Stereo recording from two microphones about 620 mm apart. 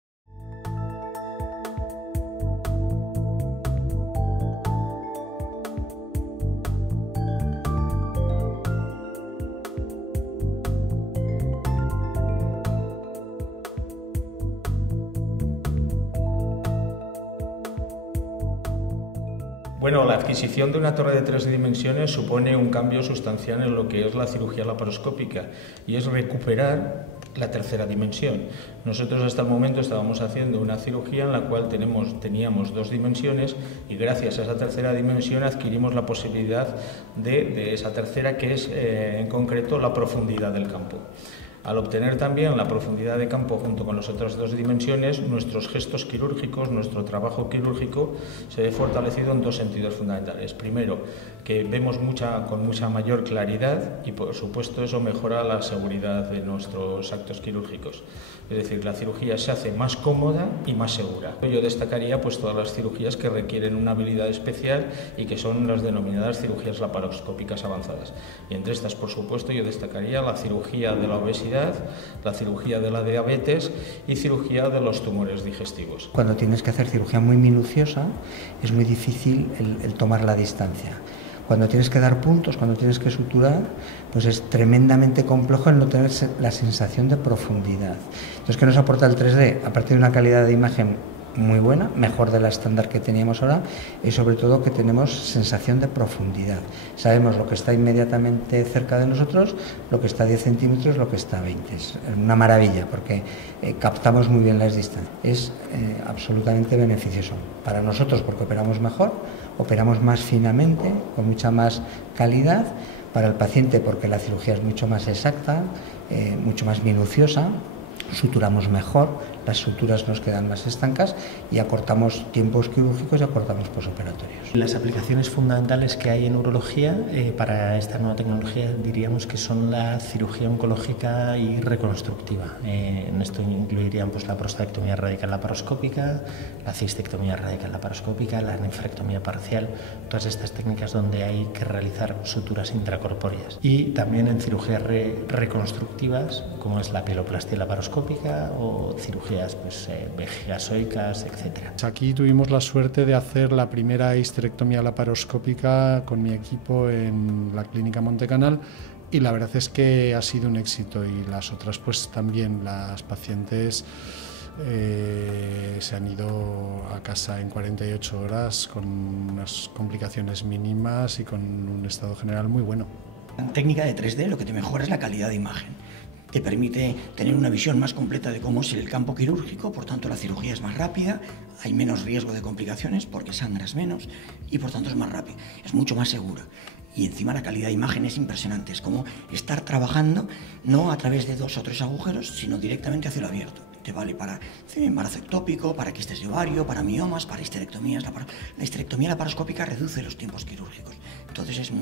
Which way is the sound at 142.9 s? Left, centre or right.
Right.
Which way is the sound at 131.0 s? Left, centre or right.
Right.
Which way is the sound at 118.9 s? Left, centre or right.
Right.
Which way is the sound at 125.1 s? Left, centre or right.
Right.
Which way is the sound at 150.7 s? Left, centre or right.
Right.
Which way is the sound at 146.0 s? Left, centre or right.
Right.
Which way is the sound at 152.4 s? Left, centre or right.
Right.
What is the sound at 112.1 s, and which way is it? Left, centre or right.
Speech, right.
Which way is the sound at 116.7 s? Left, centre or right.
Right.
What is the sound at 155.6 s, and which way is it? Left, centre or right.
Speech, right.